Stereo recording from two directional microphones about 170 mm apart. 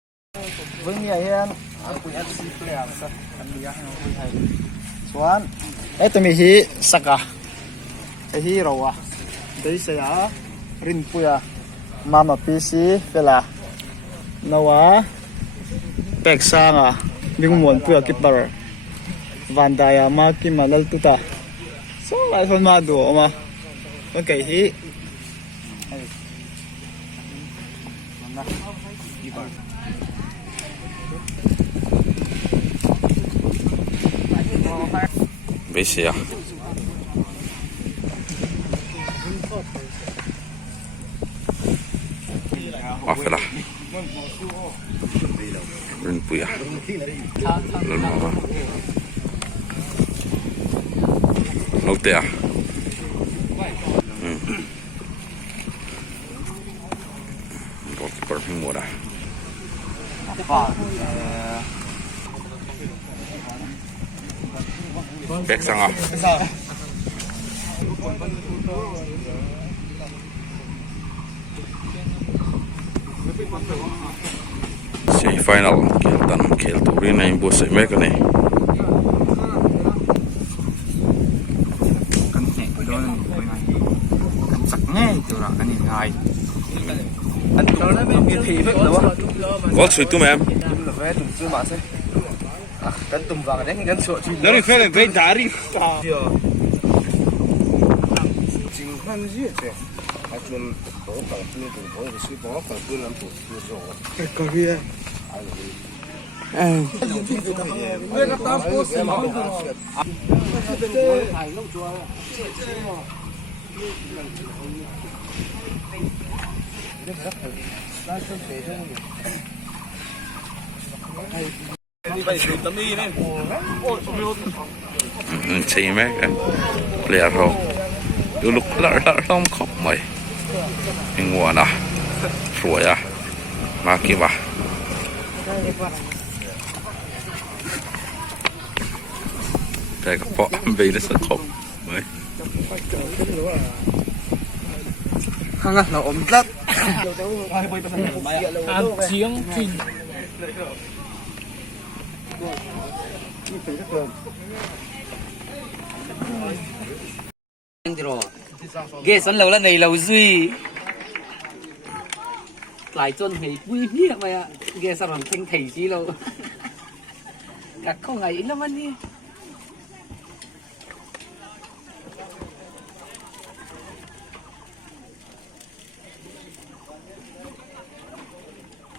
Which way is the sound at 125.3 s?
Centre (ahead or behind).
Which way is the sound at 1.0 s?
10° left (ahead or behind).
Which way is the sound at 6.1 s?
60° left (ahead or behind).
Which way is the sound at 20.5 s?
55° left (ahead or behind).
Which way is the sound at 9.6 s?
55° left (ahead or behind).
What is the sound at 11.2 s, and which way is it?
Speech, 30° left (ahead or behind).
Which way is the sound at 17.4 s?
75° left (ahead or behind).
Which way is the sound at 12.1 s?
20° left (ahead or behind).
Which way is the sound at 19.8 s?
80° left.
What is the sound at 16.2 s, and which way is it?
Speech, 90° left.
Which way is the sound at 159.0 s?
50° left (ahead or behind).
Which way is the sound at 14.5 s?
75° left (ahead or behind).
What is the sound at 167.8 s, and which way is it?
A man's voice, 50° left (ahead or behind).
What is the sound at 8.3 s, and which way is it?
Speech, 25° left (ahead or behind).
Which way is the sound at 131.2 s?
Centre (ahead or behind).